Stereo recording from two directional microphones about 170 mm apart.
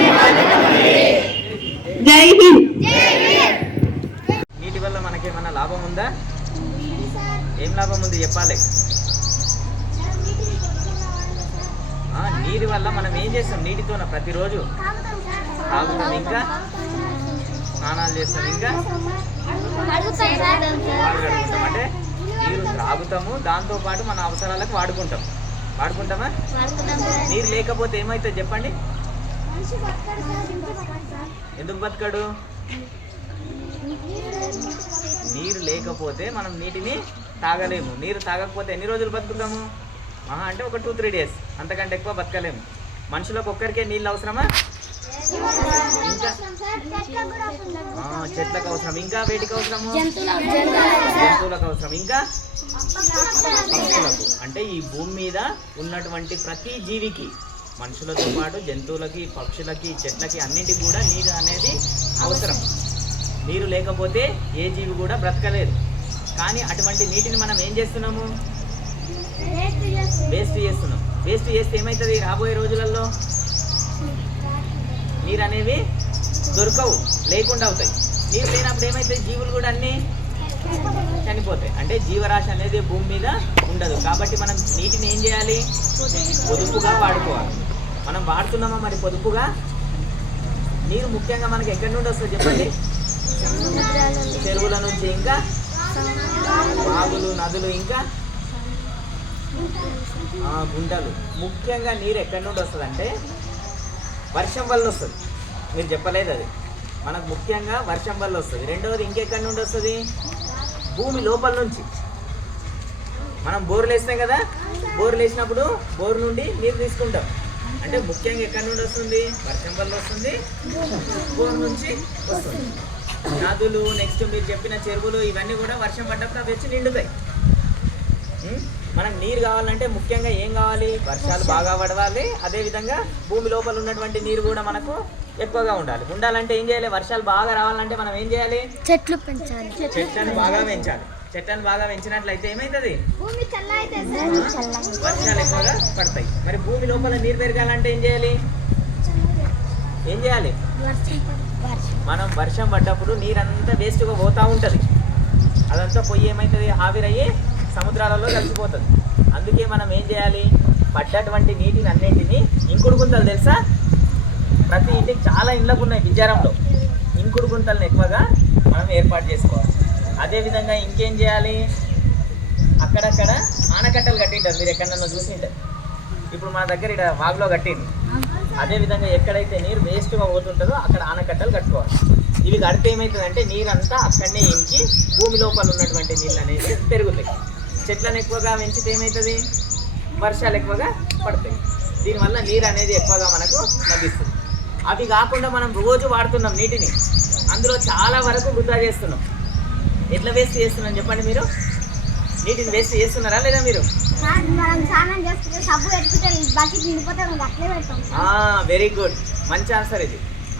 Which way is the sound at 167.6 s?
15° right (ahead or behind).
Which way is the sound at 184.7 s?
Centre (ahead or behind).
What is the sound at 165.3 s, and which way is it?
Speech, 10° right (ahead or behind).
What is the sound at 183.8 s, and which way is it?
Speech, 20° right (ahead or behind).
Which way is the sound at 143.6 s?
25° right (ahead or behind).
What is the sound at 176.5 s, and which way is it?
Speech, 10° left (ahead or behind).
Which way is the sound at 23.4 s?
5° right (ahead or behind).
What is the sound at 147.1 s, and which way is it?
Speech, 45° left (ahead or behind).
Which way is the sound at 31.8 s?
10° right (ahead or behind).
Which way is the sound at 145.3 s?
40° left (ahead or behind).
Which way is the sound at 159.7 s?
15° right (ahead or behind).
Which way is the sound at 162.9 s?
15° right (ahead or behind).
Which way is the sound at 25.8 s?
10° right (ahead or behind).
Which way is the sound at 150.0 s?
10° left (ahead or behind).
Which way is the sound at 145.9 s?
75° left (ahead or behind).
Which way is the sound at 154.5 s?
25° right (ahead or behind).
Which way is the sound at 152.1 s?
5° right (ahead or behind).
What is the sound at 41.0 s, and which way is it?
Speech, 10° right (ahead or behind).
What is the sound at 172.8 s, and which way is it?
Speech, 35° left (ahead or behind).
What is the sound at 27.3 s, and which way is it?
Speech, 10° right (ahead or behind).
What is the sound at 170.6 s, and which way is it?
Speech, 5° right (ahead or behind).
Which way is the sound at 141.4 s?
50° left (ahead or behind).